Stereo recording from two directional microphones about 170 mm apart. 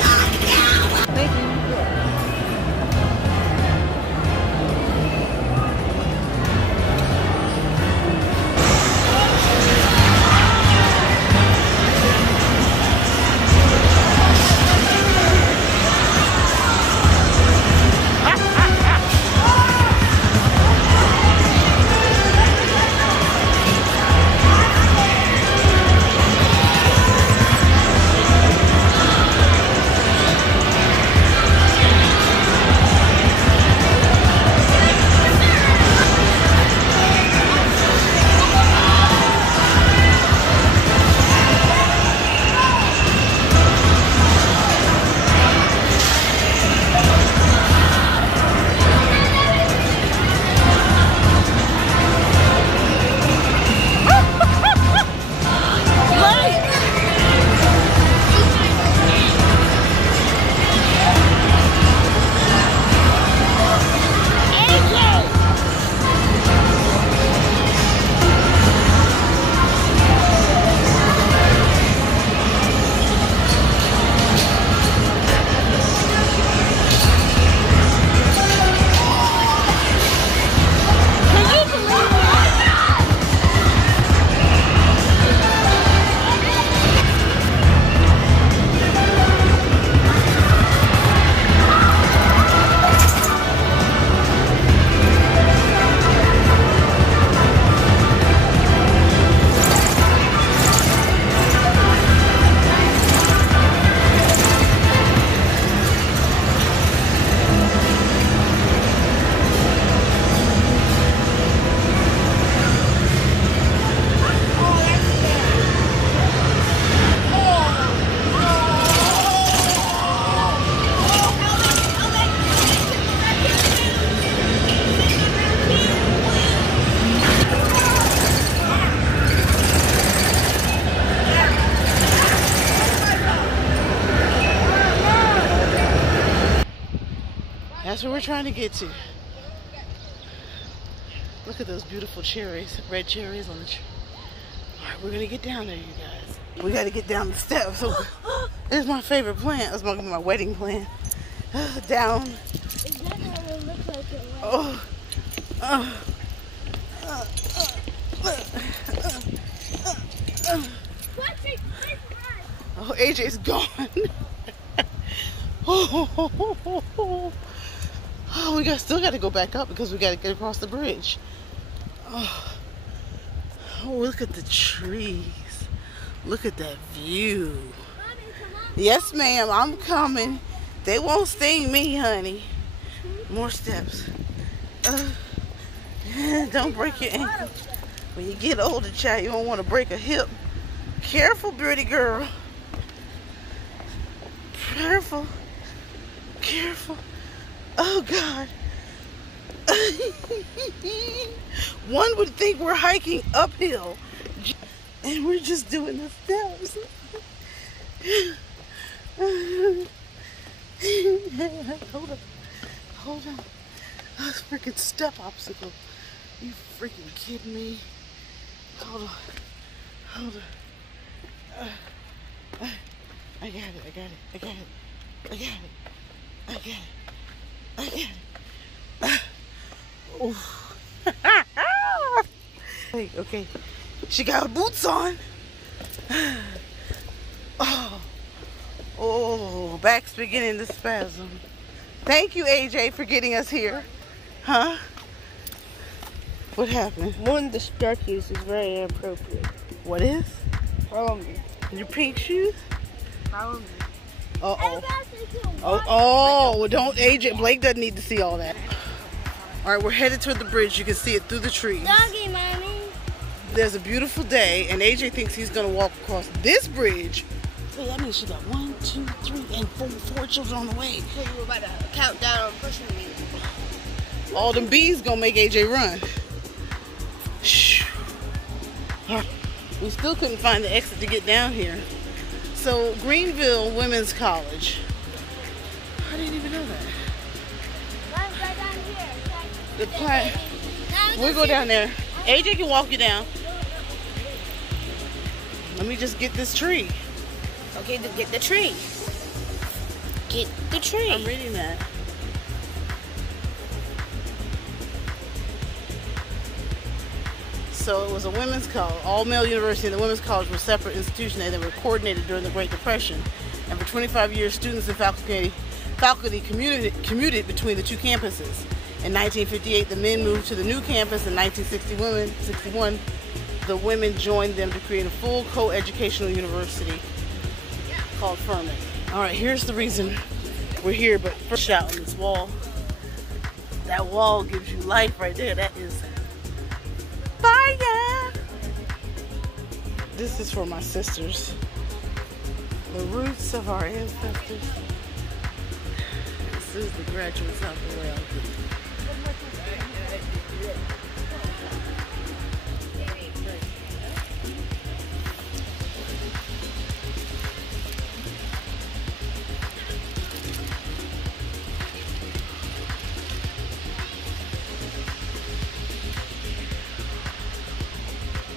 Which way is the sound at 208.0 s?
10° left (ahead or behind).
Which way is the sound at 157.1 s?
20° left (ahead or behind).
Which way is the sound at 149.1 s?
10° left (ahead or behind).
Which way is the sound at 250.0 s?
25° left (ahead or behind).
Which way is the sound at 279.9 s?
30° left (ahead or behind).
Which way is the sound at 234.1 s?
15° left (ahead or behind).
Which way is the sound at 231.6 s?
10° left (ahead or behind).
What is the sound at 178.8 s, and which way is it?
Speech, 25° left (ahead or behind).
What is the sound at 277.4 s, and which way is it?
Music, 15° left (ahead or behind).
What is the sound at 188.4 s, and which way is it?
Speech, 25° left (ahead or behind).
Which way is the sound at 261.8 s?
40° left (ahead or behind).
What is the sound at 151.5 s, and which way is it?
Speech, 15° left (ahead or behind).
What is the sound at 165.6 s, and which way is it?
Speech, 20° left (ahead or behind).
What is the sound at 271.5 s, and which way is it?
Speech, 35° left (ahead or behind).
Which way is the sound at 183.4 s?
15° left (ahead or behind).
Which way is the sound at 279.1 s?
10° left (ahead or behind).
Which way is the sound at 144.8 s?
5° left (ahead or behind).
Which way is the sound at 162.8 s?
20° left (ahead or behind).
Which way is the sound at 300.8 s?
40° left (ahead or behind).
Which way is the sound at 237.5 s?
15° left (ahead or behind).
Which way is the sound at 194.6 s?
20° left (ahead or behind).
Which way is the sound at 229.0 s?
15° left (ahead or behind).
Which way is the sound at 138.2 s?
10° left (ahead or behind).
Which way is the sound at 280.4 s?
15° left (ahead or behind).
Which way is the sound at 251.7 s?
10° left (ahead or behind).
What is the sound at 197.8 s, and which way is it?
Speech, 20° left (ahead or behind).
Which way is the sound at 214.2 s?
20° left (ahead or behind).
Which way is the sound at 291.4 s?
10° left (ahead or behind).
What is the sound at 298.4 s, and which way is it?
Speech, 25° left (ahead or behind).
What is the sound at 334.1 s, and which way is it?
Speech, 20° right (ahead or behind).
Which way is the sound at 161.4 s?
65° left (ahead or behind).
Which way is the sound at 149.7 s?
5° right (ahead or behind).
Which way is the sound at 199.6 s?
15° left (ahead or behind).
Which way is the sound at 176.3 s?
20° left (ahead or behind).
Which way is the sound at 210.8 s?
10° left (ahead or behind).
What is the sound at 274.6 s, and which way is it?
Speech, 30° left (ahead or behind).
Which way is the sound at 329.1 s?
10° left (ahead or behind).